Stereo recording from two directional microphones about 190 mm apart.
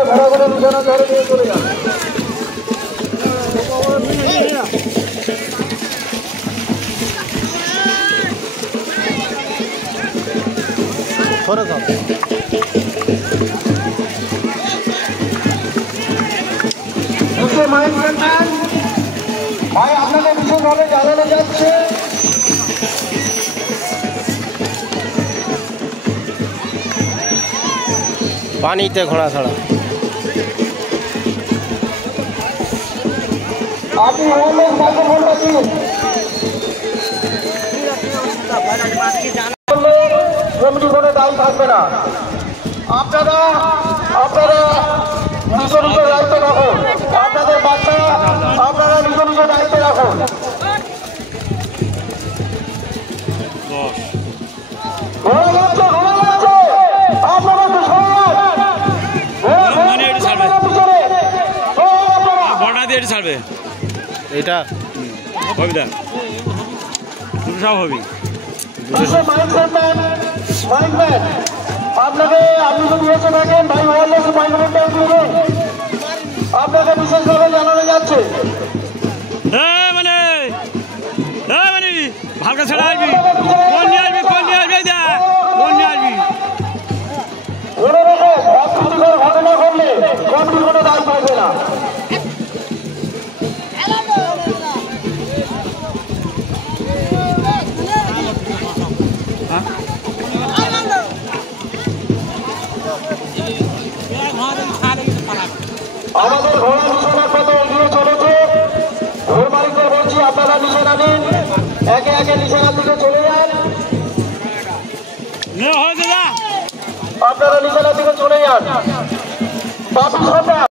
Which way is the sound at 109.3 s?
35° right (ahead or behind).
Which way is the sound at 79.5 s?
55° left (ahead or behind).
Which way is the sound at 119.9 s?
20° left (ahead or behind).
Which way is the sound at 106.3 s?
35° right (ahead or behind).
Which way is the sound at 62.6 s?
55° left (ahead or behind).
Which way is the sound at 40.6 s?
30° right (ahead or behind).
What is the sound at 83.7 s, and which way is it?
Speech, 55° left (ahead or behind).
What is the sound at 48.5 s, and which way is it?
Music, 35° right (ahead or behind).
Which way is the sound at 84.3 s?
55° left (ahead or behind).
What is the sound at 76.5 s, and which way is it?
Speech, 30° right (ahead or behind).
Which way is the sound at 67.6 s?
55° left (ahead or behind).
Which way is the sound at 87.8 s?
30° right (ahead or behind).